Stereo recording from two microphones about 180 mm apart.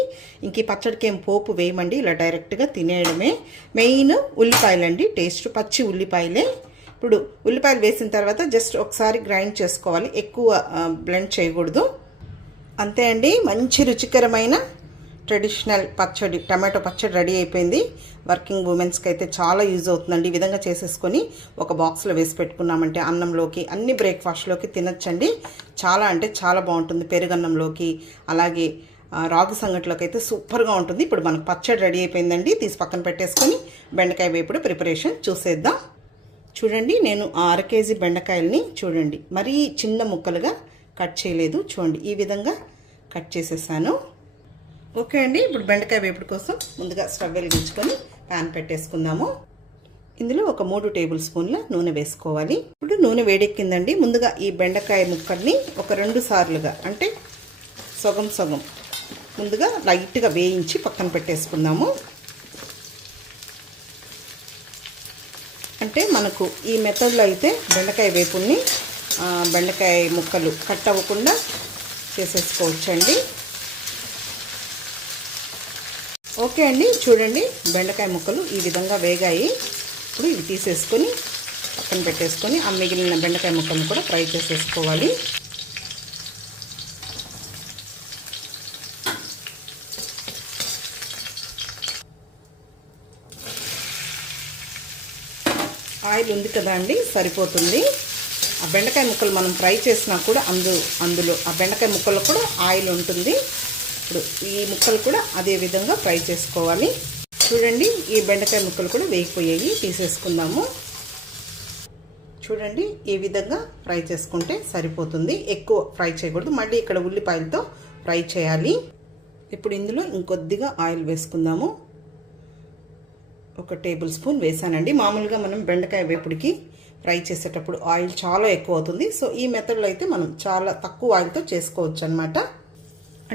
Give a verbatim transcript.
ఇంక ఈ పచ్చడికి ఏం పోపు వేయమండి, ఇలా డైరెక్ట్గా తినేయడమే. మెయిన్ ఉల్లిపాయలండి, టేస్ట్ పచ్చి ఉల్లిపాయలే. ఇప్పుడు ఉల్లిపాయలు వేసిన తర్వాత జస్ట్ ఒకసారి గ్రైండ్ చేసుకోవాలి, ఎక్కువ బ్లెండ్ చేయకూడదు. అంతే అండి, మంచి రుచికరమైన ట్రెడిషనల్ పచ్చడి, టమాటో పచ్చడి రెడీ అయిపోయింది. వర్కింగ్ ఉమెన్స్కి అయితే చాలా యూజ్ అవుతుందండి. ఈ విధంగా చేసేసుకొని ఒక బాక్స్లో వేసి పెట్టుకున్నామంటే అన్నంలోకి, అన్ని బ్రేక్ఫాస్ట్లోకి తినచ్చండి. చాలా అంటే చాలా బాగుంటుంది. పెరుగన్నంలోకి, అలాగే రాగి సంగట్లోకి అయితే సూపర్గా ఉంటుంది. ఇప్పుడు మనకు పచ్చడి రెడీ అయిపోయిందండి. తీసి పక్కన పెట్టేసుకొని బెండకాయ వేపుడు ప్రిపరేషన్ చూసేద్దాం. చూడండి, నేను అర కేజీ బెండకాయలని చూడండి మరీ చిన్న ముక్కలుగా కట్ చేయలేదు. చూడండి ఈ విధంగా కట్ చేసేసాను. ఓకే అండి, ఇప్పుడు బెండకాయ వేపుడు కోసం ముందుగా స్టవ్ వెలిగించుకొని ప్యాన్ పెట్టేసుకుందాము. ఇందులో ఒక మూడు టేబుల్ స్పూన్ల నూనె వేసుకోవాలి. ఇప్పుడు నూనె వేడెక్కిందండి. ముందుగా ఈ బెండకాయ ముక్కల్ని ఒక రెండు సార్లుగా అంటే సగం సగం ముందుగా లైట్గా వేయించి పక్కన పెట్టేసుకుందాము. అంటే మనకు ఈ మెథడ్లో అయితే బెండకాయ వేపుడిని బెండకాయ ముక్కలు కట్ అవ్వకుండా చేసేసుకోవచ్చండి. ఓకే అండి, చూడండి బెండకాయ ముక్కలు ఈ విధంగా వేగాయి. ఇప్పుడు ఇవి తీసేసుకొని పక్కన పెట్టేసుకొని ఆ మిగిలిన బెండకాయ ముక్కలను కూడా ఫ్రై చేసేసుకోవాలి. ఆయిల్ ఉంది కదా అండి, సరిపోతుంది. ఆ బెండకాయ ముక్కలు మనం ఫ్రై చేసినా కూడా అందు అందులో ఆ బెండకాయ ముక్కల్లో కూడా ఆయిల్ ఉంటుంది. ఇప్పుడు ఈ ముక్కలు కూడా అదే విధంగా ఫ్రై చేసుకోవాలి. చూడండి ఈ బెండకాయ ముక్కలు కూడా వేగిపోయాయి, తీసేసుకుందాము. చూడండి ఈ విధంగా ఫ్రై చేసుకుంటే సరిపోతుంది, ఎక్కువ ఫ్రై చేయకూడదు. మళ్ళీ ఇక్కడ ఉల్లిపాయలతో ఫ్రై చేయాలి. ఇప్పుడు ఇందులో ఇంకొద్దిగా ఆయిల్ వేసుకుందాము. ఒక టేబుల్ స్పూన్ వేసానండి. మామూలుగా మనం బెండకాయ వేపుడికి ఫ్రై చేసేటప్పుడు ఆయిల్ చాలా ఎక్కువ అవుతుంది. సో ఈ మెథడ్లో అయితే మనం చాలా తక్కువ ఆయిల్తో చేసుకోవచ్చు అన్నమాట.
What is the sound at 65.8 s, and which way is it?
Stir, 35° right (ahead or behind).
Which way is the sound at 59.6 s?
35° right (ahead or behind).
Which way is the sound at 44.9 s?
60° right (ahead or behind).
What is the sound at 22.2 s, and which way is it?
A woman's voice, 25° right (ahead or behind).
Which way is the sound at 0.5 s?
40° right (ahead or behind).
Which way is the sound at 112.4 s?
25° right (ahead or behind).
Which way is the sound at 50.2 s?
30° right (ahead or behind).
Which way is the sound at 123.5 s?
35° right (ahead or behind).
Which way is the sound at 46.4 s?
40° right (ahead or behind).